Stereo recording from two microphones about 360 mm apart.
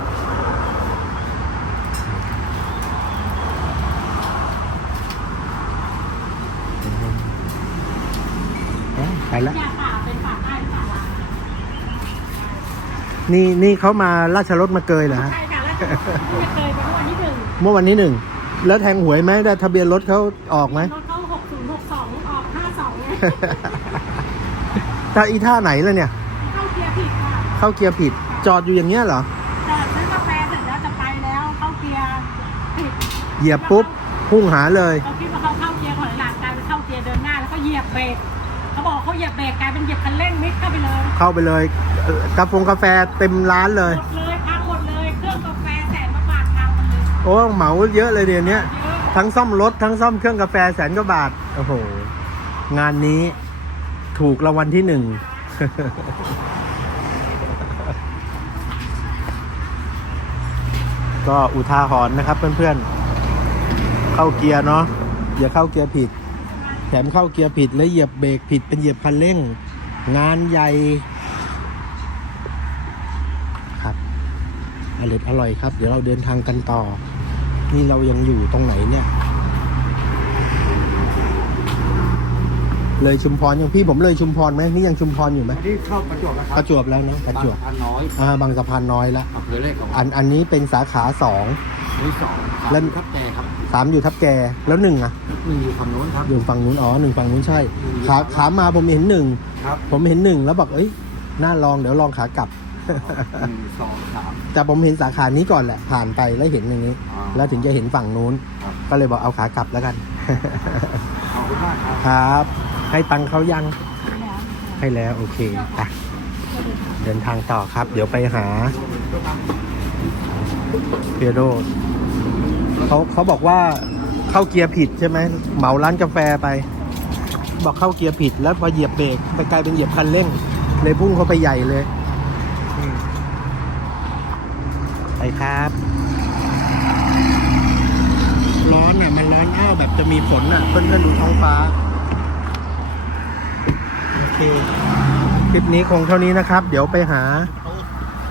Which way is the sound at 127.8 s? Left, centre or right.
Centre.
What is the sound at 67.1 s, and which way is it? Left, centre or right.
Speech, centre.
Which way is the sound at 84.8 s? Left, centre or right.
Centre.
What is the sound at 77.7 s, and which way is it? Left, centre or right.
A man's voice, left.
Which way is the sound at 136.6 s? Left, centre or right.
Right.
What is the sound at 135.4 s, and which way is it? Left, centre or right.
Speech, centre.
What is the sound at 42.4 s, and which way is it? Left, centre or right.
Speech, centre.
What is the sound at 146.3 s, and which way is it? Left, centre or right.
Speech, centre.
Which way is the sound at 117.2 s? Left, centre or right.
Centre.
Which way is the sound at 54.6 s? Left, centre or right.
Centre.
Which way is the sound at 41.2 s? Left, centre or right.
Centre.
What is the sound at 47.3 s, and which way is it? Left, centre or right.
Speech, centre.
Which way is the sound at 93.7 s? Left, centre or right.
Centre.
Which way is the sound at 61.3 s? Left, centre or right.
Centre.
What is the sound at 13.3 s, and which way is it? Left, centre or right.
Speech, centre.